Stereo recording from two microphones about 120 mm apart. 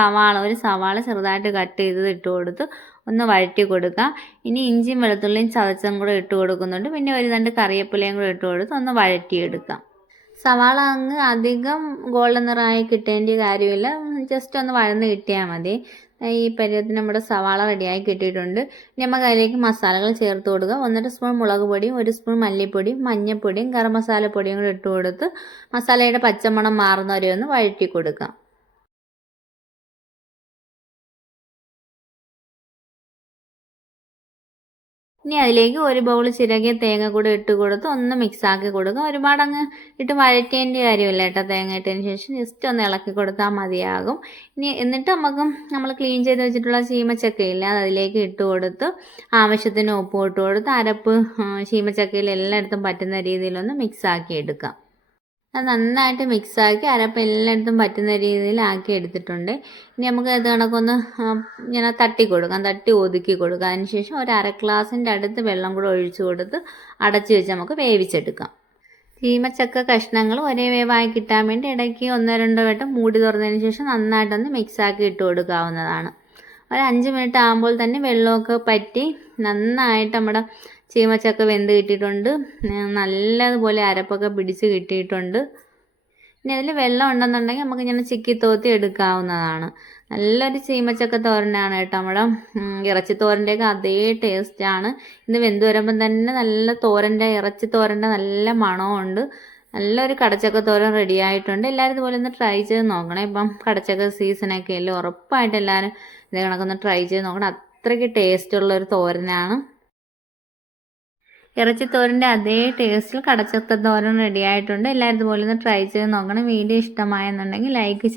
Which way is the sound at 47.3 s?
25° right (ahead or behind).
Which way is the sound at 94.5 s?
25° right (ahead or behind).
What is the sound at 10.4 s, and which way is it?
A woman's voice, 30° right (ahead or behind).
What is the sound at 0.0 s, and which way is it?
A woman's voice, 15° right (ahead or behind).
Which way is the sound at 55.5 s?
35° right (ahead or behind).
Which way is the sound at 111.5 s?
15° right (ahead or behind).